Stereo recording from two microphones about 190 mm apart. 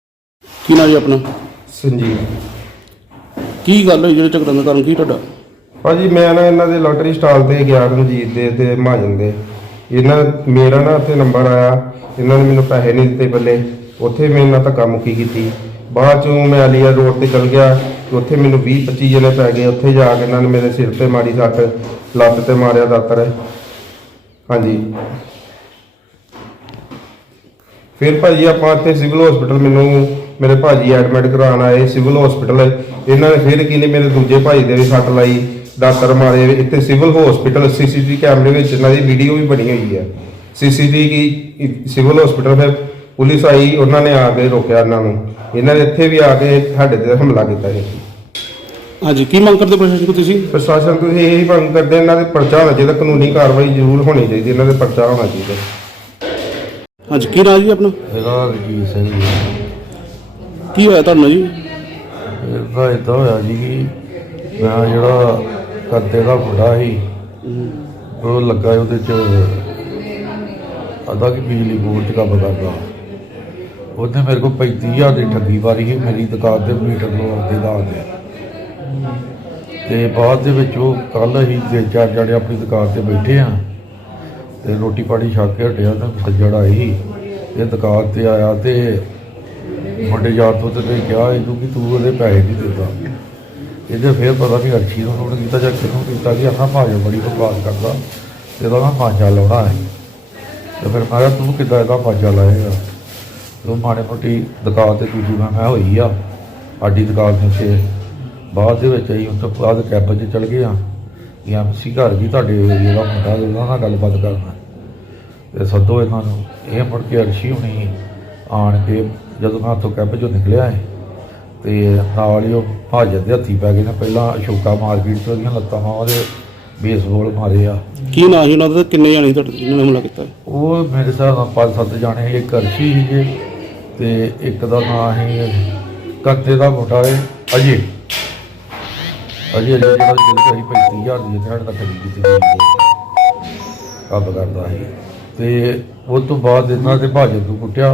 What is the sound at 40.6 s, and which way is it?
A man's voice, 15° right (ahead or behind).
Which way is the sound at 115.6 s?
10° right (ahead or behind).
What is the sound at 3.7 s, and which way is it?
A man's voice, 25° right (ahead or behind).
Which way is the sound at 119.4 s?
10° right (ahead or behind).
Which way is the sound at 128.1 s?
30° right (ahead or behind).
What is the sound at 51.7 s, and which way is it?
A man's voice, 10° right (ahead or behind).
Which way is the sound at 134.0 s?
10° right (ahead or behind).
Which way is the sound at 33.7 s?
10° right (ahead or behind).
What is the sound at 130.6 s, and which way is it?
A man's voice, 10° right (ahead or behind).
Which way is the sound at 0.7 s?
25° right (ahead or behind).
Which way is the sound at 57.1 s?
25° right (ahead or behind).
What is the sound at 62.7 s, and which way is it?
A man's voice, 15° right (ahead or behind).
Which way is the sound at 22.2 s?
5° right (ahead or behind).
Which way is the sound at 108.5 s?
10° right (ahead or behind).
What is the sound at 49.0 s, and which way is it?
A man's voice, 30° right (ahead or behind).